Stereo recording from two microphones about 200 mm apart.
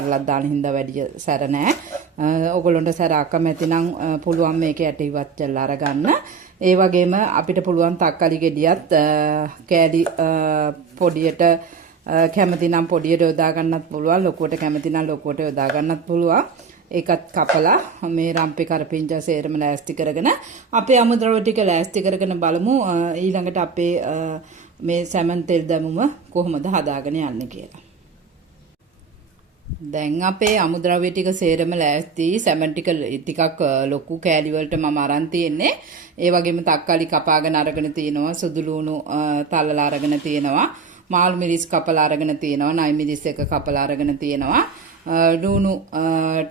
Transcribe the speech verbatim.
ලක් දාන හින්දා වැඩි සැර නැහැ. ඔයගොල්ලන්ට සැර අකමැති නම් පුළුවන් මේක යට ඉවත් කරලා අරගන්න. ඒ වගේම අපිට පුළුවන් තක්කාලි ගෙඩියත් කෑලි පොඩියට කැමති නම් පොඩියට යොදා ගන්නත් පුළුවන්. ලොකුවට කැමති නම් ලොකුවට යොදා ගන්නත් පුළුවන්. ඒකත් කපලා මේ රම්පේ කරපිංචා සේරම ලෑස්ති කරගෙන අපේ අමුද්‍රව්‍ය ටික ලෑස්ති කරගෙන බලමු ඊළඟට අපේ මේ සැමන් තෙල් දැමුම කොහොමද හදාගෙන යන්නේ කියලා. දැන් අපේ අමුද්‍රව්‍ය ටික සේරම ලෑස්ති. සැමන් ටික ටිකක් ලොකු කෑලි වලට මම අරන් තියෙන්නේ. ඒ වගේම තක්කාලි කපාගෙන අරගෙන තියෙනවා. සුදු ලුණු තලලා අරගෙන තියෙනවා. මාළු මිරිස් කපලා අරගෙන තියෙනවා. නයි මිරිස් එක කපලා අරගෙන තියෙනවා. ලුණු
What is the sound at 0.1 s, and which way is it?
Speech, 40° right (ahead or behind).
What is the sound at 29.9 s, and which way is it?
A woman's voice, 40° right (ahead or behind).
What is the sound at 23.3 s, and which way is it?
A woman's voice, 35° right (ahead or behind).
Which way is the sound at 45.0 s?
45° right (ahead or behind).